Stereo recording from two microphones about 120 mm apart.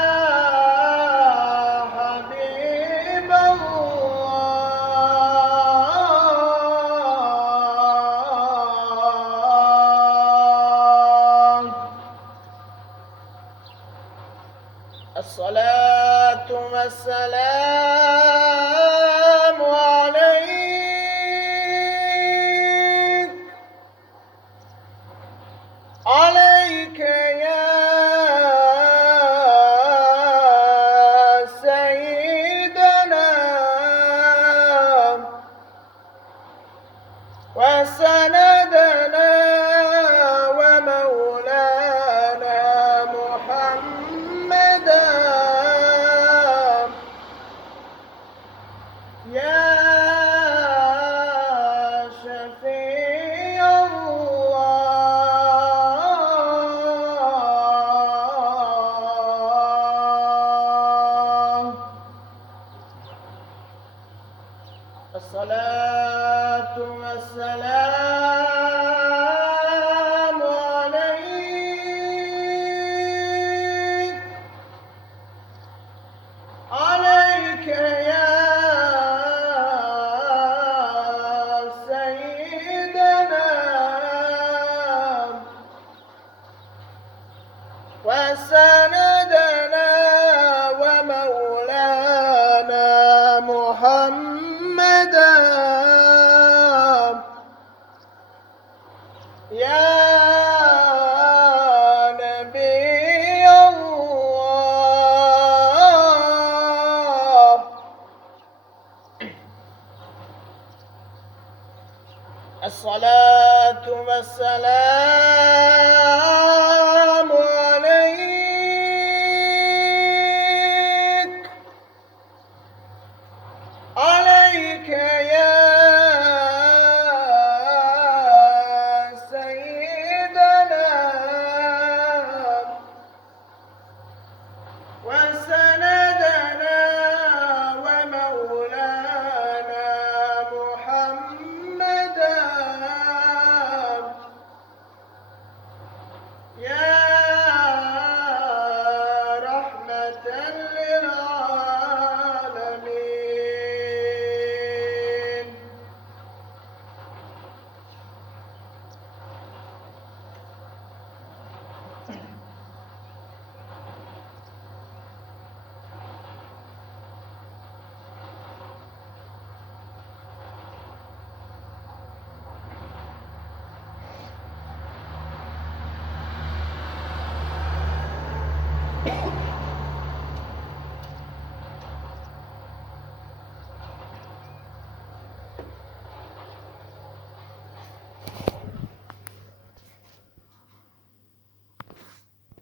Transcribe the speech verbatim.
الصلاة والسلام عليك عليك يا سيدنا وسندنا ومولانا محمد يا شفيع الله الصلاة والسلام عليك عليك يا وسندنا ومولانا محمدا يا نبي الله الصلاة والسلام عليك عليك يا سيدنا وسندنا ومولانا محمدا يا رحمة للعالمين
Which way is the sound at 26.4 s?
25° right (ahead or behind).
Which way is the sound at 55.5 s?
20° right (ahead or behind).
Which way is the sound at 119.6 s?
15° right (ahead or behind).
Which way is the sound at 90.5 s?
20° right (ahead or behind).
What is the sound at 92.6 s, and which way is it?
Music, 35° left (ahead or behind).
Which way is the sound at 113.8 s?
20° right (ahead or behind).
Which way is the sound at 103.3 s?
20° right (ahead or behind).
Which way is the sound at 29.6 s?
85° left.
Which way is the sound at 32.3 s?
85° left.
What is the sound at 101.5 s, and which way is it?
Mantra, 20° right (ahead or behind).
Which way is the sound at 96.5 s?
40° left (ahead or behind).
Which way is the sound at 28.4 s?
20° right (ahead or behind).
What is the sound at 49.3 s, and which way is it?
Male singing, 15° right (ahead or behind).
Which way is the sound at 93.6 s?
40° left (ahead or behind).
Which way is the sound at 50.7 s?
15° right (ahead or behind).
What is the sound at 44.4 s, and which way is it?
Music, 25° right (ahead or behind).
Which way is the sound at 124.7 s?
70° left (ahead or behind).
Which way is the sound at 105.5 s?
20° right (ahead or behind).